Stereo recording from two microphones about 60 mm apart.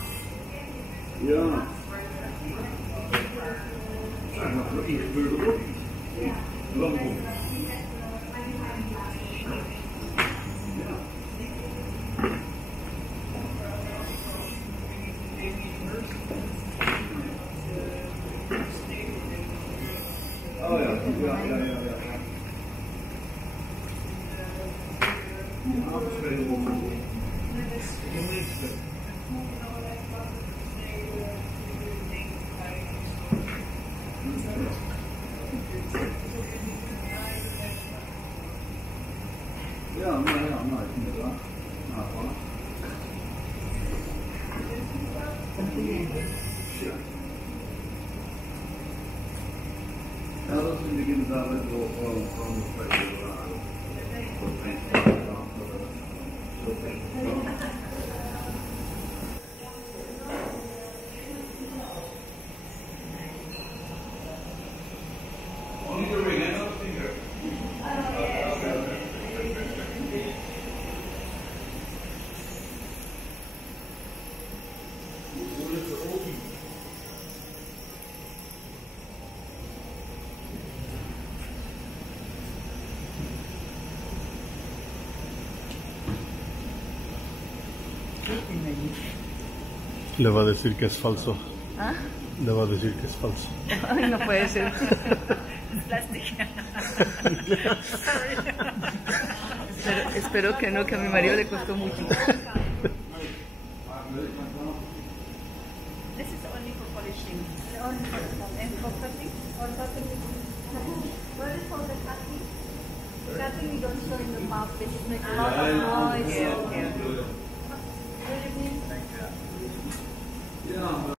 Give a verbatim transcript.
Ja. Zijn dat er ingebeurde wordt? Ja. Welkom. Oh ja, ja, ja, ja, ja. Aangeschreven worden. Ja, nou ja, nou inderdaad. Nou, voilà. Ja. Ja, dat vind ik inderdaad wel gewoon van de spelen waren. Voor mensen die dan zo veel. Le va a decir que es falso. ¿Ah? Le va a decir que es falso. Ay, no puede ser. Es plástica. Pero, espero que no, que a mi marido le costó mucho. This is only for polishing. Only and for cutting? Or cutting? What is for the cutting? The cutting you don't show in the mouth. They just make a lot of noise. Okay, okay. What do you mean? Thank you. Yeah.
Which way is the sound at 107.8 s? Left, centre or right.
Centre.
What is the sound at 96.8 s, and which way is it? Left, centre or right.
Speech, left.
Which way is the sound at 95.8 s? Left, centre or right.
Centre.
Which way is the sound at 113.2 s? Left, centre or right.
Centre.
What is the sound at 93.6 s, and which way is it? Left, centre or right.
A woman's voice, centre.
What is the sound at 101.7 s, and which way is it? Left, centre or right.
Speech, left.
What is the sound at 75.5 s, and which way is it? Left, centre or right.
Music, centre.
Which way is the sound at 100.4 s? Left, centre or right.
Left.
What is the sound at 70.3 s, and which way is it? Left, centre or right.
Vehicle, centre.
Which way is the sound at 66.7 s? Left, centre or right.
Centre.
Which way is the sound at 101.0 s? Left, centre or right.
Centre.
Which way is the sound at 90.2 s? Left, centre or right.
Left.